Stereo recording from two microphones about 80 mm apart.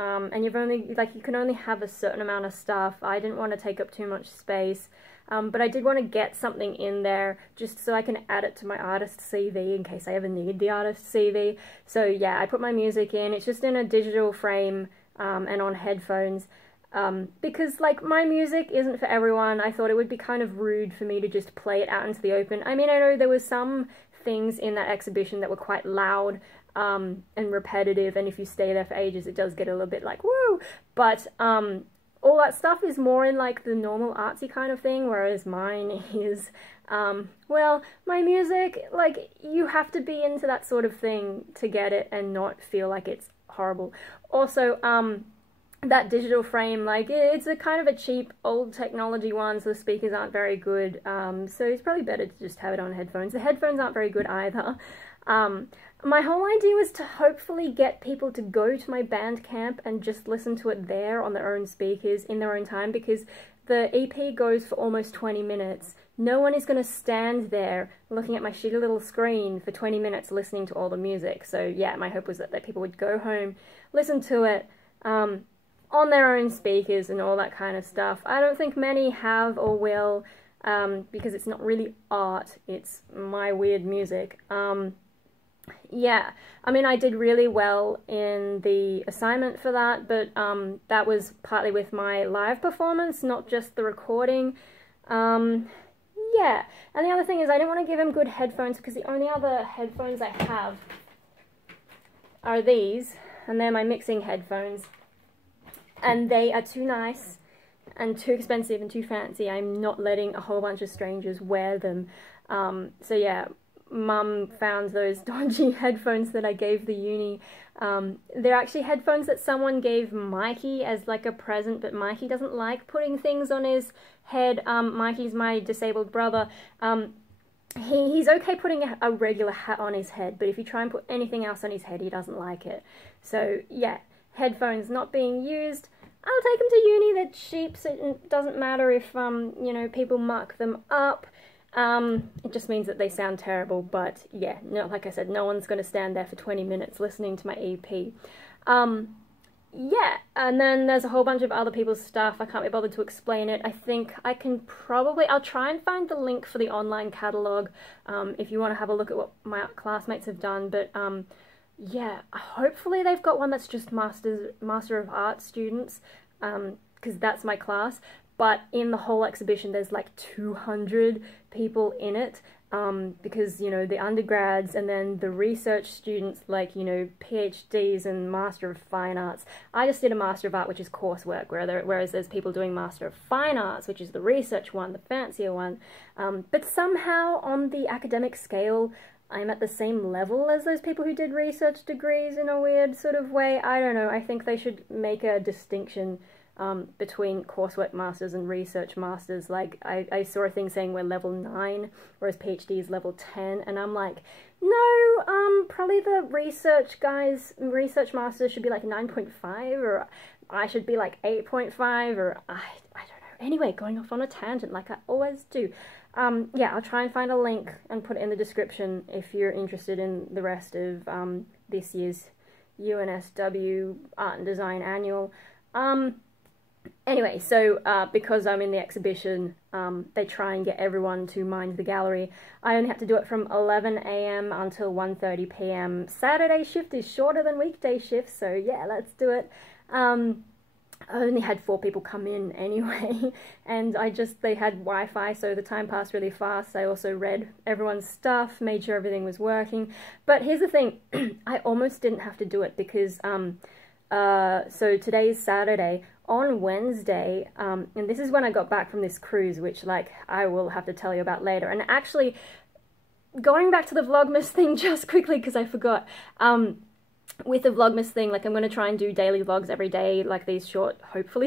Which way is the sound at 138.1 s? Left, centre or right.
Centre.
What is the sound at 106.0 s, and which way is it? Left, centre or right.
A woman's voice, right.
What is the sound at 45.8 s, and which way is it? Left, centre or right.
A woman's voice, right.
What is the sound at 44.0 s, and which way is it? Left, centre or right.
Speech, right.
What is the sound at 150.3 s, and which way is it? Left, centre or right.
A woman's voice, centre.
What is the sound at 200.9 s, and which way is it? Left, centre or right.
Speech, centre.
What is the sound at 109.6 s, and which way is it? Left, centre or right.
Speech, centre.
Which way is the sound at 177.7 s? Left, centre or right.
Right.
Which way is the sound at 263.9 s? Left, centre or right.
Centre.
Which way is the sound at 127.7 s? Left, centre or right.
Right.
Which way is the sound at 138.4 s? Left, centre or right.
Left.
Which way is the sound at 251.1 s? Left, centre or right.
Right.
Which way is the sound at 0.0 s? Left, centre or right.
Right.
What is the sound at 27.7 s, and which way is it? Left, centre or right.
A woman's voice, right.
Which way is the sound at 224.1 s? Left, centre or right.
Right.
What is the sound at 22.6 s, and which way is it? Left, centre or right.
Speech, right.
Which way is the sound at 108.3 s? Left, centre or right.
Centre.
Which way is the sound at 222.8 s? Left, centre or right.
Right.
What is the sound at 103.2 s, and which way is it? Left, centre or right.
A woman's voice, centre.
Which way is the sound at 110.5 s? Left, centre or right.
Right.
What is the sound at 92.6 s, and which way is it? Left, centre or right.
A woman's voice, centre.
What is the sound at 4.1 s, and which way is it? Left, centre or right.
A woman's voice, right.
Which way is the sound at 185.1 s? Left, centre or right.
Centre.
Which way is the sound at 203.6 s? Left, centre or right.
Centre.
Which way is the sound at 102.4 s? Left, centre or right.
Centre.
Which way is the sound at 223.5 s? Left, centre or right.
Right.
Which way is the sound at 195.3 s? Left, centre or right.
Centre.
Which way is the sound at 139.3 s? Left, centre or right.
Centre.